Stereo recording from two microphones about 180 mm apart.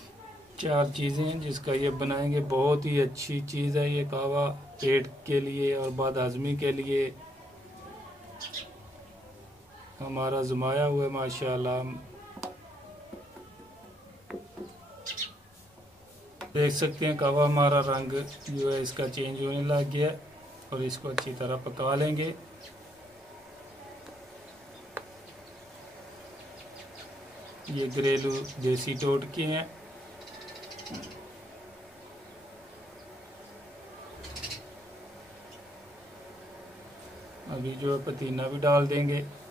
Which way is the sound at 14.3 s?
Centre (ahead or behind).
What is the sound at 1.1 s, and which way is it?
Speech, 25° right (ahead or behind).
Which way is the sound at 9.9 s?
15° right (ahead or behind).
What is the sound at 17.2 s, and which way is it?
Speech, 25° right (ahead or behind).